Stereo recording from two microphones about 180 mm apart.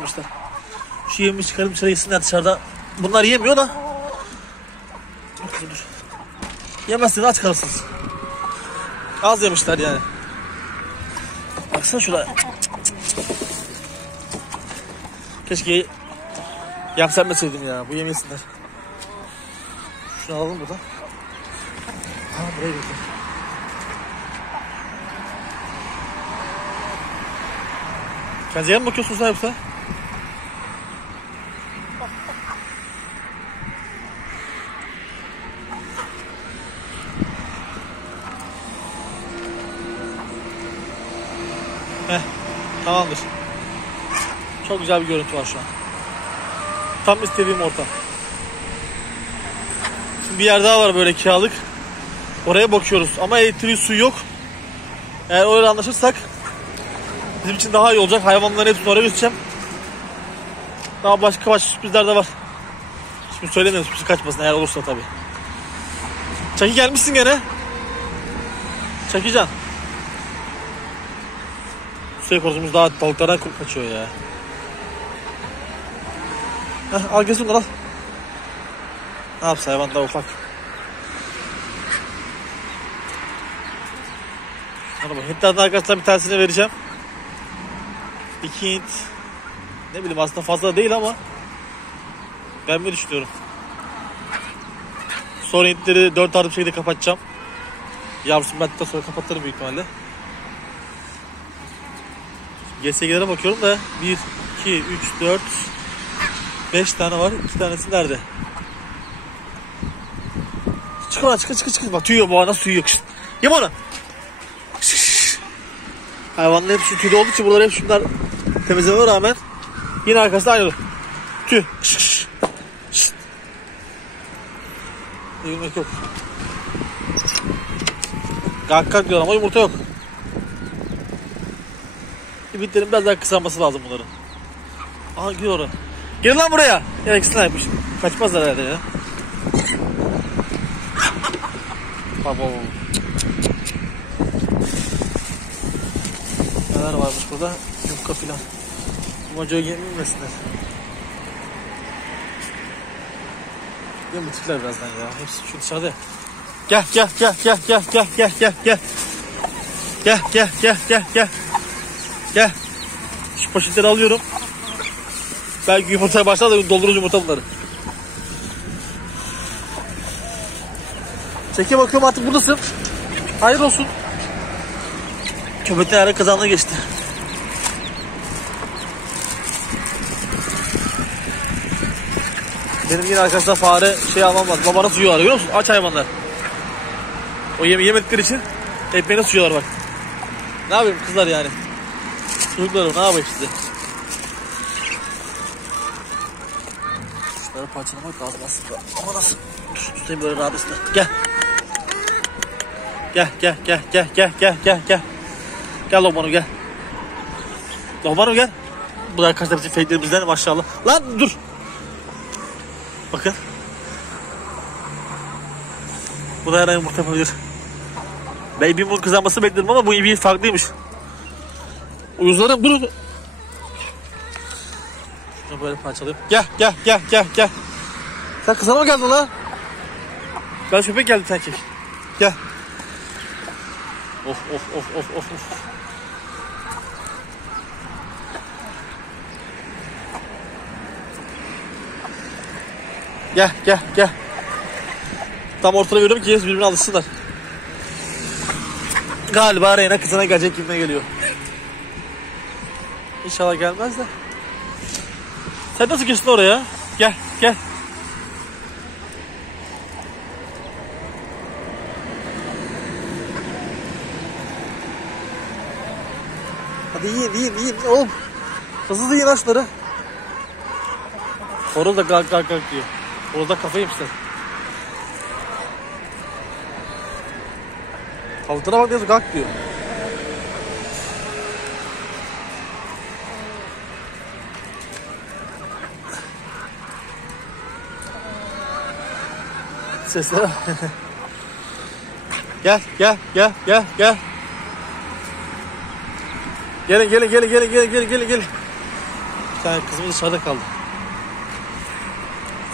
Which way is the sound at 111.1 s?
15° left (ahead or behind).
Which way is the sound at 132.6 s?
Centre (ahead or behind).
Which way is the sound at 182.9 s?
10° left (ahead or behind).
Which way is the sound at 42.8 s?
5° left (ahead or behind).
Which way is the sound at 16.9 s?
10° left (ahead or behind).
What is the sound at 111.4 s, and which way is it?
Speech, 20° left (ahead or behind).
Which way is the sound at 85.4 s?
5° left (ahead or behind).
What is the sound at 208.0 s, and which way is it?
A man's voice, 15° left (ahead or behind).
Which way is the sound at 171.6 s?
20° left (ahead or behind).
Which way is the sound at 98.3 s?
15° left (ahead or behind).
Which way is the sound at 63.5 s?
Centre (ahead or behind).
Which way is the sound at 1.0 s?
10° right (ahead or behind).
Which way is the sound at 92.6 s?
5° left (ahead or behind).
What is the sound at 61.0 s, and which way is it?
Speech, 5° left (ahead or behind).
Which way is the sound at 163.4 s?
10° left (ahead or behind).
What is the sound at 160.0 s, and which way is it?
Speech, 5° left (ahead or behind).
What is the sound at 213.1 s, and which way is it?
Speech, 5° right (ahead or behind).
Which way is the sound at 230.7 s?
10° left (ahead or behind).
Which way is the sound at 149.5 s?
5° left (ahead or behind).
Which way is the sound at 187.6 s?
10° left (ahead or behind).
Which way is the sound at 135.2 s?
Centre (ahead or behind).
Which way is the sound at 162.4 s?
Centre (ahead or behind).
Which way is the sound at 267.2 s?
15° left (ahead or behind).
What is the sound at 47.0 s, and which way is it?
Speech, 10° left (ahead or behind).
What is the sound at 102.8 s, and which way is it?
Speech, 10° left (ahead or behind).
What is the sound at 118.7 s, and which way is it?
Speech, 15° right (ahead or behind).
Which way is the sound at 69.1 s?
10° left (ahead or behind).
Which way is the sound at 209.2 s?
5° left (ahead or behind).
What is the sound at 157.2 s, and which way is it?
Speech, 15° right (ahead or behind).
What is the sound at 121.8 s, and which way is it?
Speech, 50° left (ahead or behind).